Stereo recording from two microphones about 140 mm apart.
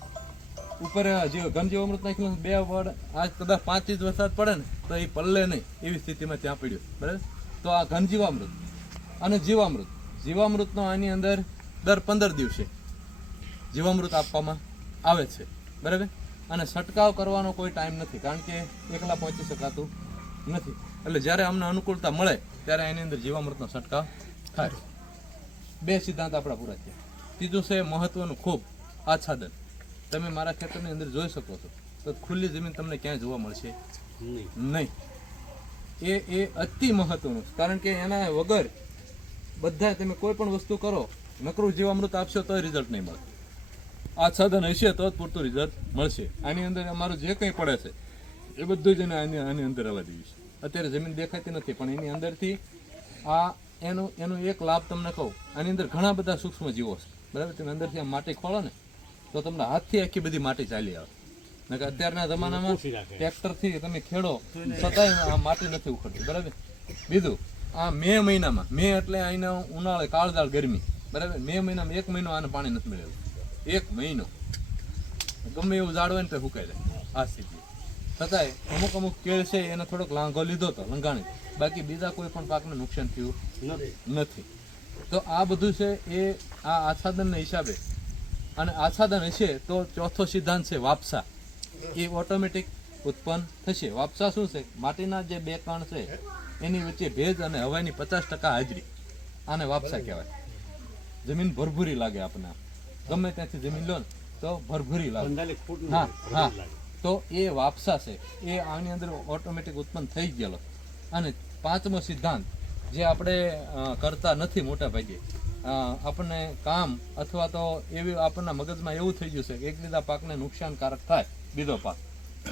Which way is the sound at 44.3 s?
5° left (ahead or behind).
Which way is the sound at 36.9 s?
5° right (ahead or behind).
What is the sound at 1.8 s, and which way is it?
Speech, 5° left (ahead or behind).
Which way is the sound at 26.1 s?
5° left (ahead or behind).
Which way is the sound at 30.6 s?
20° left (ahead or behind).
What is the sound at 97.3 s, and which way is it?
Speech, 5° right (ahead or behind).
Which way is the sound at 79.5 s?
5° right (ahead or behind).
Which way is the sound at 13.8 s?
Centre (ahead or behind).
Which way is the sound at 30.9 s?
Centre (ahead or behind).